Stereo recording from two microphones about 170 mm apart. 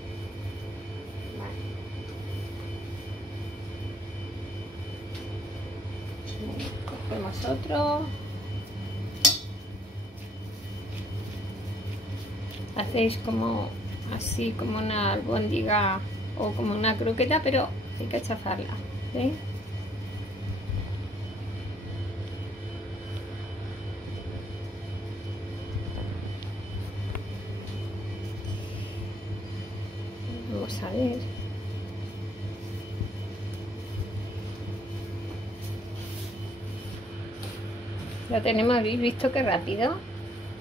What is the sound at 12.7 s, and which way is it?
A woman's voice, 35° left (ahead or behind).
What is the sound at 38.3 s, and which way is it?
A woman's voice, 35° left (ahead or behind).